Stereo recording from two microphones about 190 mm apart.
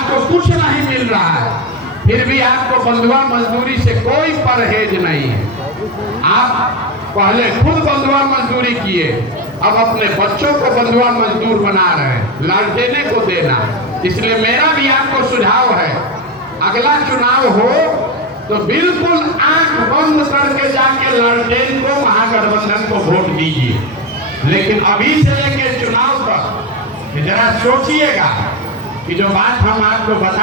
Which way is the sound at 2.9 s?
55° right (ahead or behind).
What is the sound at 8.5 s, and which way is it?
A man's voice, 55° right (ahead or behind).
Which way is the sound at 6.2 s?
55° right (ahead or behind).